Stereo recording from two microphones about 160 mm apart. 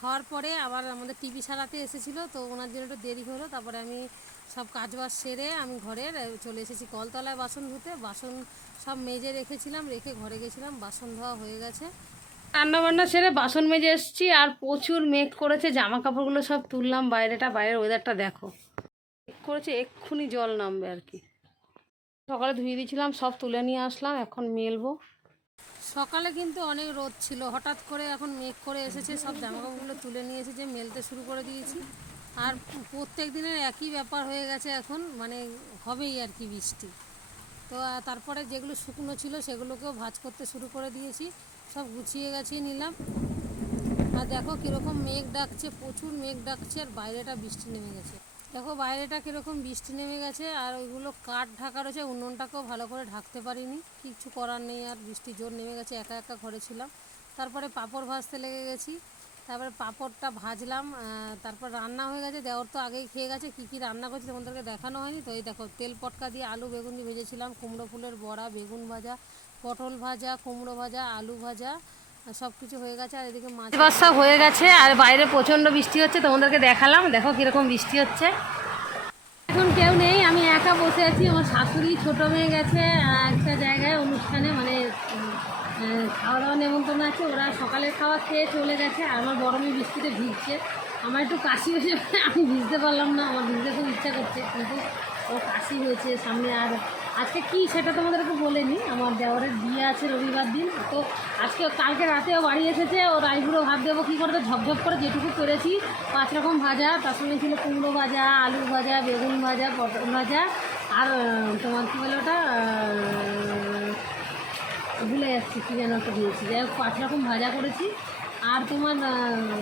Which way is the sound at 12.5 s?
Centre (ahead or behind).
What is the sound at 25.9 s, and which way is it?
Speech, 25° right (ahead or behind).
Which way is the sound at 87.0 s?
10° left (ahead or behind).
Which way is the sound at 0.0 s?
20° right (ahead or behind).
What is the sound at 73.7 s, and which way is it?
Speech, 5° right (ahead or behind).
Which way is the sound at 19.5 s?
Centre (ahead or behind).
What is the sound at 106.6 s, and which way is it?
A woman's voice, 5° left (ahead or behind).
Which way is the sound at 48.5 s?
20° right (ahead or behind).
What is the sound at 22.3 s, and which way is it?
A woman's voice, 5° left (ahead or behind).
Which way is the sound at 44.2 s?
25° right (ahead or behind).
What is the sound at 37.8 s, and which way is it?
Speech, 25° right (ahead or behind).